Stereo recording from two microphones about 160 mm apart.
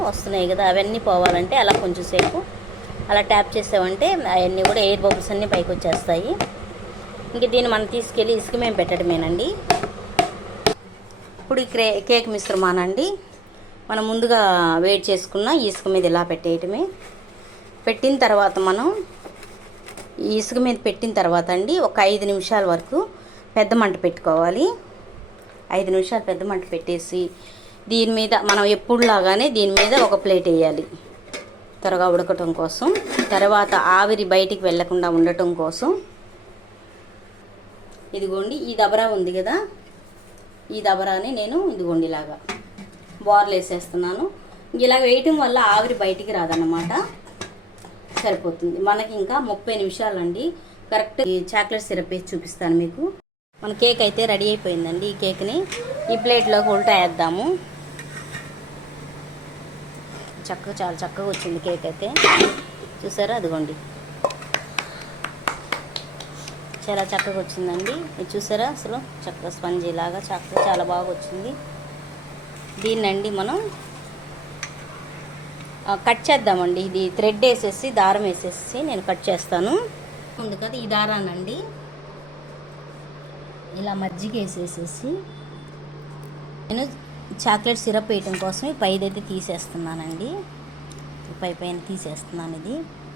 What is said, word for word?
వస్తున్నాయి కదా, అవన్నీ పోవాలంటే అలా కొంచెం సేపు అలా ట్యాప్ చేసామంటే అవన్నీ కూడా ఎయిర్ బబుల్స్ అన్నీ పైకి వచ్చేస్తాయి. ఇంక దీన్ని మనం తీసుకెళ్ళి ఇసుక మేము పెట్టడమేనండి. ఇప్పుడు ఈ క్రే కేక్ మిశ్రమానండి మనం ముందుగా వేడి చేసుకున్న ఇసుక మీద ఇలా పెట్టేయటమే. పెట్టిన తర్వాత మనం ఈ ఇసుక మీద పెట్టిన తర్వాత అండి ఒక ఐదు నిమిషాల వరకు పెద్ద మంట పెట్టుకోవాలి. ఐదు నిమిషాలు పెద్ద మంట పెట్టేసి దీని మీద మనం ఎప్పుడులాగానే దీని మీద ఒక ప్లేట్ వేయాలి త్వరగా ఉడకటం కోసం. తర్వాత ఆవిరి బయటికి వెళ్ళకుండా ఉండటం కోసం ఇదిగోండి ఈ దబరా ఉంది కదా, ఈ దబరాని నేను ఇదిగోండి ఇలాగా బోర్లు వేసేస్తున్నాను. ఇలా వేయటం వల్ల ఆవిరి బయటికి రాదన్నమాట, సరిపోతుంది మనకి. ఇంకా ముప్పై నిమిషాలండి కరెక్ట్. చాక్లెట్ సిరప్ వేసి చూపిస్తాను మీకు. మన కేక్ అయితే రెడీ అయిపోయిందండి. ఈ కేక్ని ఈ ప్లేట్లోకి ఉల్టా వేద్దాము. చక్కగా చాలా చక్కగా వచ్చింది కేక్ అయితే, చూసారా అదిగోండి చాలా చక్కగా వచ్చిందండి. ఇది చూసారా అసలు చక్కగా స్పంజీ లాగా చక్కగా చాలా బాగా వచ్చింది. దీన్నండి మనం కట్ చేద్దామండి. ఇది థ్రెడ్ వేసేసి దారం వేసేసి నేను కట్ చేస్తాను. ఉంది కదా ఈ దారానండి ఇలా మజ్జిగ వేసేసేసి నేను చాక్లెట్ సిరప్ వేయటం కోసం పైదైతే తీసేస్తున్నానండి. పై పైన తీసేస్తున్నాను ఇది.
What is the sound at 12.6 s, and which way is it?
A woman's voice, 10° left (ahead or behind).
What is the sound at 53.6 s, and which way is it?
Speech, 20° right (ahead or behind).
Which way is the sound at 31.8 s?
5° left (ahead or behind).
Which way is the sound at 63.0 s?
5° right (ahead or behind).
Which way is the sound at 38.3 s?
30° left (ahead or behind).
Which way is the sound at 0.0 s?
5° right (ahead or behind).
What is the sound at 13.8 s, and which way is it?
Speech, 10° right (ahead or behind).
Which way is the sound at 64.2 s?
45° left (ahead or behind).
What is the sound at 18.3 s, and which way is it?
Speech, 10° right (ahead or behind).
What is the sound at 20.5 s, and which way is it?
A woman's voice, 5° right (ahead or behind).